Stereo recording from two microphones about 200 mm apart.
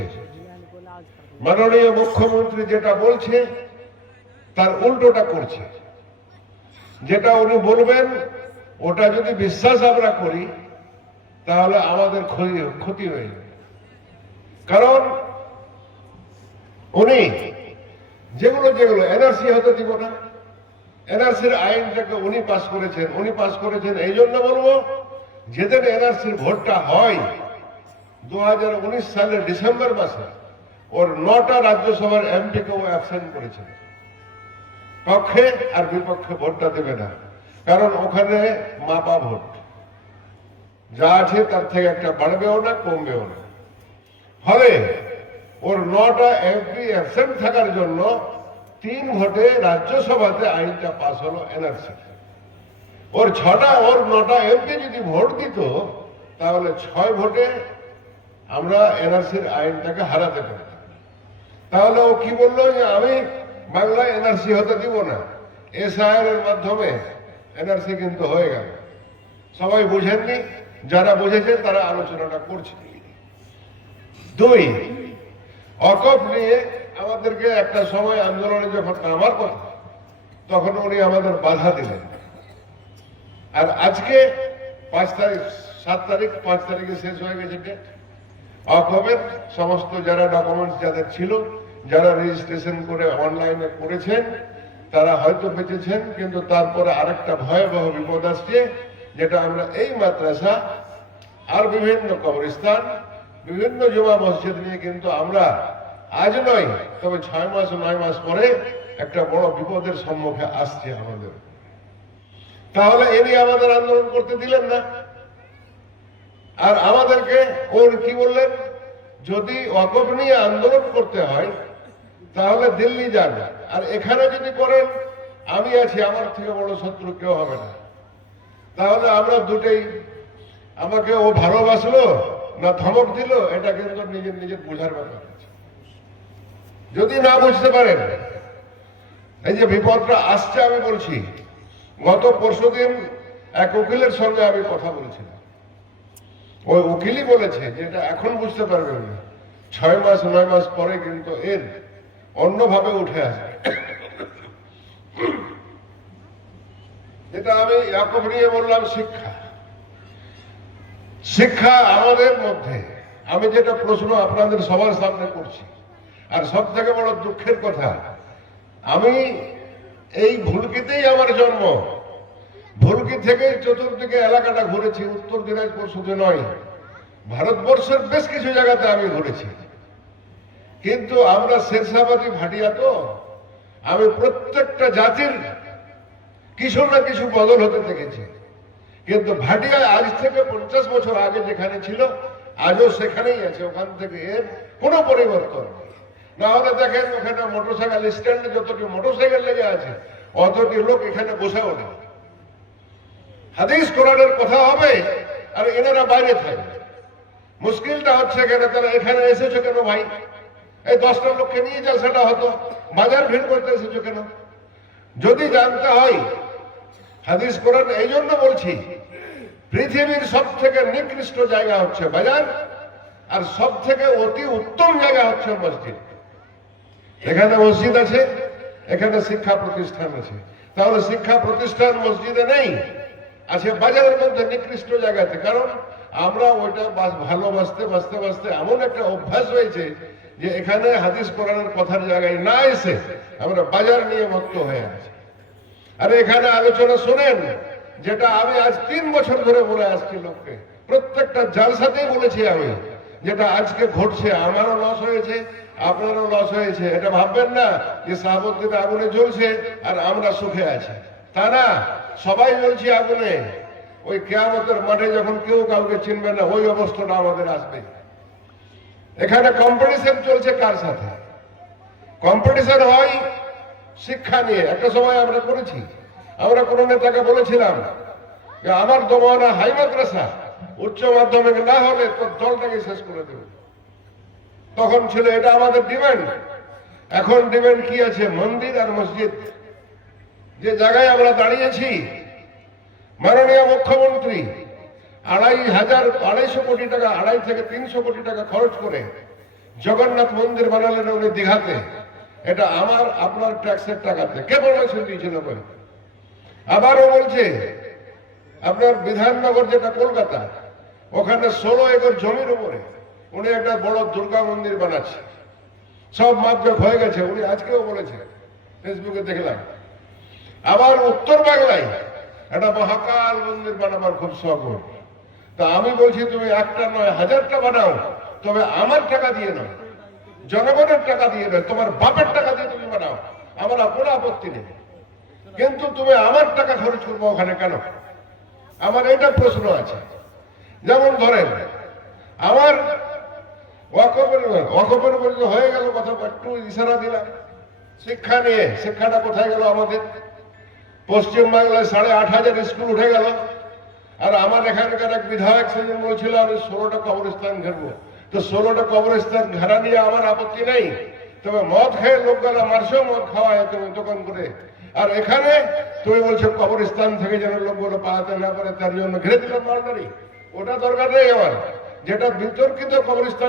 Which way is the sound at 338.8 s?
45° left (ahead or behind).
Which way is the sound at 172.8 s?
45° left (ahead or behind).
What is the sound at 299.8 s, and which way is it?
A man's voice, 40° left (ahead or behind).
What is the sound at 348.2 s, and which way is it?
A man's voice, 40° left (ahead or behind).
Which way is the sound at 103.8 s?
40° left (ahead or behind).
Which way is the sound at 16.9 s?
40° left (ahead or behind).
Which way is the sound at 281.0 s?
45° left (ahead or behind).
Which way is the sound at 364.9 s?
45° left (ahead or behind).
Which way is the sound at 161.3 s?
45° left (ahead or behind).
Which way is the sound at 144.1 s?
45° left (ahead or behind).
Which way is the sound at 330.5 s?
45° left (ahead or behind).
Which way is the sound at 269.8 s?
45° left (ahead or behind).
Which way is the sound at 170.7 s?
40° left (ahead or behind).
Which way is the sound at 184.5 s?
45° left (ahead or behind).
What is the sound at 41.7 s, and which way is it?
A man's voice, 40° left (ahead or behind).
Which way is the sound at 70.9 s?
40° left (ahead or behind).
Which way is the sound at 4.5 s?
40° left (ahead or behind).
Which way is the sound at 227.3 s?
40° left (ahead or behind).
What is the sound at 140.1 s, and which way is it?
Speech, 45° left (ahead or behind).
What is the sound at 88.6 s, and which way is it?
A man's voice, 40° left (ahead or behind).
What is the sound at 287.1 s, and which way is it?
A man's voice, 45° left (ahead or behind).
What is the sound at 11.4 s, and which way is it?
A man's voice, 45° left (ahead or behind).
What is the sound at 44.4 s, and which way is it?
A man's voice, 45° left (ahead or behind).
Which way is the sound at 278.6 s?
45° left (ahead or behind).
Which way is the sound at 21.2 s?
40° left (ahead or behind).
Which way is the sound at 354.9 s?
40° left (ahead or behind).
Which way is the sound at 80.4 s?
40° left (ahead or behind).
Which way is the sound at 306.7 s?
45° left (ahead or behind).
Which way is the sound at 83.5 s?
40° left (ahead or behind).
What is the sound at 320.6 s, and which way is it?
A man's voice, 45° left (ahead or behind).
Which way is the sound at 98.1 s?
40° left (ahead or behind).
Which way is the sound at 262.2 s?
45° left (ahead or behind).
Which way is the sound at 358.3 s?
45° left (ahead or behind).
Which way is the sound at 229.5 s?
45° left (ahead or behind).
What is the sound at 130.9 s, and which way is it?
A man's voice, 40° left (ahead or behind).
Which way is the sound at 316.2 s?
45° left (ahead or behind).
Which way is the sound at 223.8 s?
40° left (ahead or behind).